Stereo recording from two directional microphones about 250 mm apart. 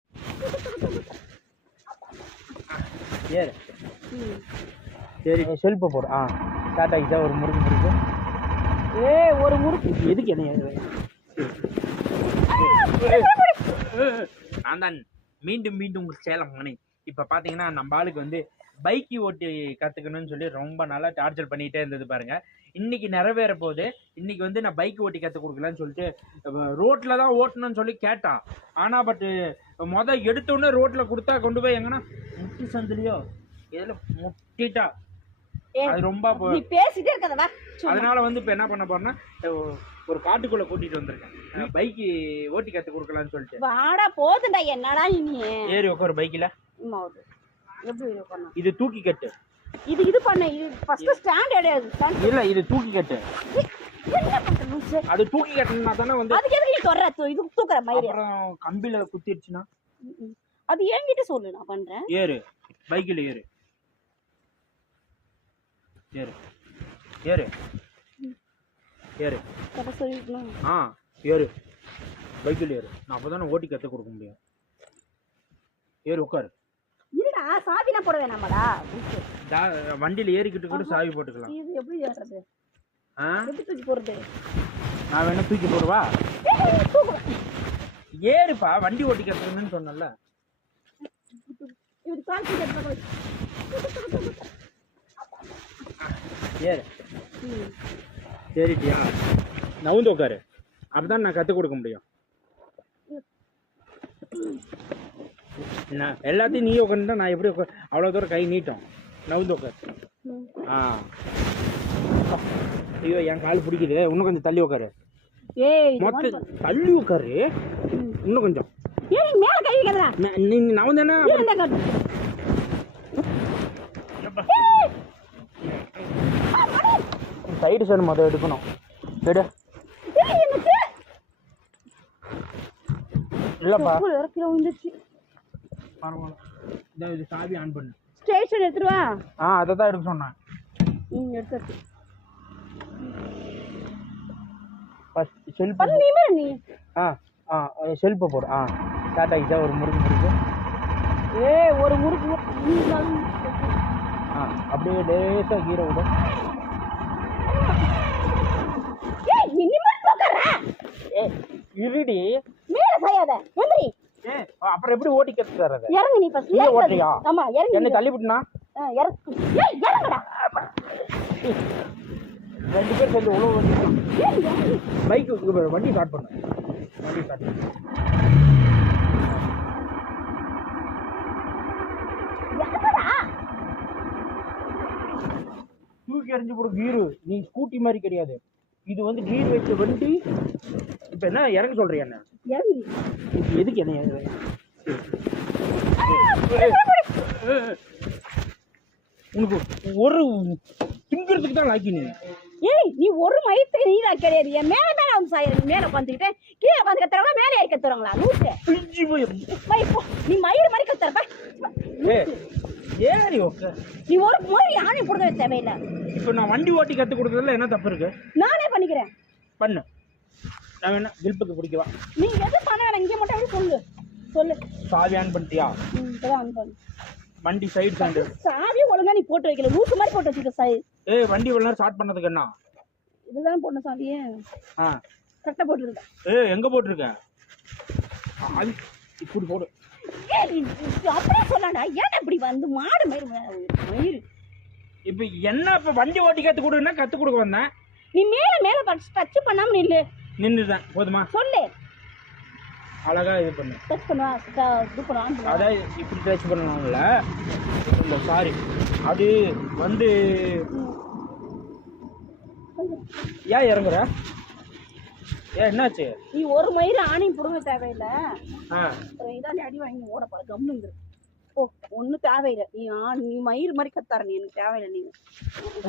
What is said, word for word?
ஏறு. சரி செல்ஃபை போடு. ஆ ஸ்டார்ட் ஆகிச்சா? ஒரு முறுக்கு முறுக்கு. ஏ ஒரு முறுக்கு எதுக்கு என்ன? நான் தான் மீண்டும் மீண்டும் உங்கள் சேலம் மணி. இப்போ பார்த்தீங்கன்னா நம்ம ஆளுக்கு வந்து பைக்கு ஓட்டி கற்றுக்கணும்னு சொல்லி ரொம்ப நல்லா டார்ச்சர் பண்ணிகிட்டே இருந்தது பாருங்க. இன்னைக்கு நிறைவேற போகுது. இன்னைக்கு வந்து நான் பைக் ஓட்டி கற்றுக் கொடுக்கலான்னு சொல்லிட்டு ரோட்டில் தான் ஓட்டணும்னு சொல்லி கேட்டான். ஆனால் பட்டு மொதல் எடுத்தோடனே ரோட்டில் கொடுத்தா கொண்டு போய் எங்கன்னா முட்டி சந்திலையோ இதில் முட்டிட்டா அது ரொம்ப பேசிட்டே இருக்கா. அதனால வந்து இப்போ என்ன பண்ண போறேன்னா ஒரு காட்டுக்குள்ள கூட்டிட்டு வந்திருக்கேன் பைக்கு ஓட்டி கற்றுக் கொடுக்கலான்னு சொல்லிட்டு. வாடா போதுண்டா. என்னடா நீ ஏறி உட்காரு பைக்கில். இது தூக்கி கட்டு. இது இது பண்ண இது ஃபர்ஸ்ட் ஸ்டாண்ட் எடு. இல்ல இது தூக்கி கட்டு. என்ன பண்ற லூசு? அது தூக்கி கட்டணும்னா தான வந்து. அதுக்கு எதுக்கு நீ தொற? இது தூக்குற மாதிரி. அப்புறம் கம்பில குத்திடுச்சுனா அது என்கிட்ட சொல்லு, நான் பண்றேன். ஏறு பைக்கில ஏறு. ஏறு ஏறு ஏறு. கட்ட சொல்லிடணும். ஆ ஏறு பைக்கில ஏறு. நான் அப்பதானே ஓட்டி கத்து கொடுக்க முடியும். ஏறு உட்காரு. இருடா சாவி நான் போட வேணாமாடா? வண்டியில ஏறிக்கிட்டு கூட சாவி போட்டுக்கலாம். இது எப்படி ஏறது? ஆ எப்படி தூக்கி போறது? நான் வேணா தூக்கி போடுவா? ஏறுப்பா வண்டி ஓட்டி கத்துக்கணும்னு சொன்னல. இது கால் கட்ட. ஏறு. சரிட்டியா? நவுந்து உட்காரு. அப்பதான் நான் கத்து கொடுக்க முடியும். நான் எல்லாத்தையும் நீ உட்காந்துட்டா நான் எப்படி அவ்வளோ தூரம் கை நீட்டும். நவுந்து உட்காரு. ஆ ஐயோ என் கால் பிடிக்குது. இன்னும் கொஞ்சம் தள்ளி உட்காரு. மொத்த தள்ளி உட்காரு. இன்னும் கொஞ்சம் நீ நவுந்தேன்னா சைடு சைடு மொதல் எடுக்கணும். எடு. இல்லப்பா பரவாயில்ல. இது சாவி ஆன் பண்ணு. ஸ்டேஷன் எடுத்துட்டு வா. ஆ அதை தான் எடுக்க சொன்னேன். நீங்க எடுத்து ஃபர்ஸ்ட் செல்ஃப் பண்ணி நீ. ஆ ஆ செல்ஃபை போடு. ஆ ஸ்டார்ட் ஆகிச்சா? ஒரு முறுக்கு முறுக்கு. ஏ ஒரு முறுக்கு. ஆ அப்படியே லேசா கீரை விடு. ஏய் நீ மட்டும் உட்காரா? ஏ இருடி மேல சாயாத. எந்திரி. ஏ அப்புறம் எப்படி ஓட்டி கத்து தரது? இறங்கு நீ ஃபர்ஸ்ட். நீ ஓட்டியா? ஆமா இறங்கு. என்ன தள்ளி விட்டுனா? இறங்கு. ஏய் இறங்குடா. ரெண்டு பேர் சேர்ந்து உள்ள வந்து பைக் வண்டி ஸ்டார்ட் பண்ணு. வண்டி ஸ்டார்ட் பண்ணு. எங்கடா? தூக்கி எறிஞ்சு போடு கீரு. நீ ஸ்கூட்டி மாதிரி கிடையாது. இது வந்து கீர் வச்ச வண்டி. இப்போ என்ன இறங்க சொல்றியா? என்ன எதுக்கு என்ன? உனக்கு ஒரு திங்கிறதுக்கு தான் லாக்கினு. ஏய் நீ ஒரு மயித்து நீ தான் கிடையாது. என் மேல மேல வந்து சாயிரு. மேல உட்காந்துக்கிட்டு கீழே உட்காந்து கத்துறவங்களா மேலே ஏறி கத்துறவங்களா? லூசு. நீ மயிர் மாதிரி கத்துறப்ப ஏறி ஓகே. நீ ஒரு மாதிரி ஆணை போட தேவையில்லை. இப்போ நான் வண்டி ஓட்டி கத்து கொடுக்கறதுல என்ன தப்பு இருக்கு? நானே பண்ணிக்கிறேன். பண்ணு. நான் வேணா வில்புக்கு பிடிக்கவா? நீ எது பண்ண வேணாம். இங்கே மட்டும் சொல்லு சொல்லு. சாவி ஆன் பண்ணிட்டியா? ம் இப்பதான் ஆன் பண்ணு. வண்டி சைடு ஸ்டாண்ட். சாவி ஒழுங்கா நீ போட்டு வைக்கல. லூசு மாதிரி போட்டு வச்சிருக்க சாவி. ஏய் வண்டி இவ்வளவு நேரம் ஸ்டார்ட் பண்ணதுக்கு என்ன? இதுதான் போட்ட சாவியே. ஆ கட்ட போட்டுருக்க. ஏய் எங்க போட்டுருக்க? அது இப்படி போடு. ஏய் அப்படியே சொல்லாடா. ஏன் இப்படி வந்து மாடு மயிர் மயிர். இப்போ என்ன இப்ப வண்டி ஓட்டி கத்து கொடுன்னா கத்து கொடுக்க வந்தேன். நீ மேல மேல டச் பண்ணாம நில்லு. நின்னுதான் போதுமா? சொல்லு. அழகா இது பண்ணு. டச் பண்ணுவா. இது பண்ணு. அத இப்படி டச் பண்ணனும்ல. இல்ல சாரி. அது வந்து ஏன் இறங்குற? ஏ என்னாச்சு? நீ ஒரு மயிர ஆணி புடுங்க தேவையில்ல. ஆ இதாண்டி அடி வாங்கி ஓட போற. கம்முங்க. ஓ ஒன்றும் தேவையில்லை. நீ நீ மயிர் மாதிரி கத்தார. நீ எனக்கு தேவையில்லை. நீங்க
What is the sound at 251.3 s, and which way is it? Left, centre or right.
Speech, left.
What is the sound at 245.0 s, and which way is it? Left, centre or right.
A woman's voice, left.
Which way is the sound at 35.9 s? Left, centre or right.
Left.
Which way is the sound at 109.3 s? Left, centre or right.
Left.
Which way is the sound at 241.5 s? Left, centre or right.
Left.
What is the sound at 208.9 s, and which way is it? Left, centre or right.
A woman's voice, left.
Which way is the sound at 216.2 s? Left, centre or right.
Left.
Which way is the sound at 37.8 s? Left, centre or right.
Left.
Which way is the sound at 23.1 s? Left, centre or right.
Left.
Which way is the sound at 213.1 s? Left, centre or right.
Left.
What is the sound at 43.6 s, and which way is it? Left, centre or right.
A woman's voice, centre.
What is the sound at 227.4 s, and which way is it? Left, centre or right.
A woman's voice, left.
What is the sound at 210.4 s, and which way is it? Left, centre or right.
Speech, left.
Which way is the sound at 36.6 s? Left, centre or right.
Centre.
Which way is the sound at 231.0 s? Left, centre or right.
Left.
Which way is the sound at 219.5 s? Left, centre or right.
Left.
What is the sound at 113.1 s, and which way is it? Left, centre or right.
Speech, left.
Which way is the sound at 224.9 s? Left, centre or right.
Left.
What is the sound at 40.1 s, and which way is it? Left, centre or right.
A woman's voice, left.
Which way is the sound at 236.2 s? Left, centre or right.
Left.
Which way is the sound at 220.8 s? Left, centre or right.
Left.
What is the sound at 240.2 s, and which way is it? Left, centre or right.
A woman's voice, left.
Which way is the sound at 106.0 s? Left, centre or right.
Left.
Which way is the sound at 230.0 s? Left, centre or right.
Centre.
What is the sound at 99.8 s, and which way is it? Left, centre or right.
A man's voice, left.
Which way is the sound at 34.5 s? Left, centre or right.
Left.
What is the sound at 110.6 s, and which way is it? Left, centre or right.
A man's voice, left.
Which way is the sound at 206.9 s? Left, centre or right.
Left.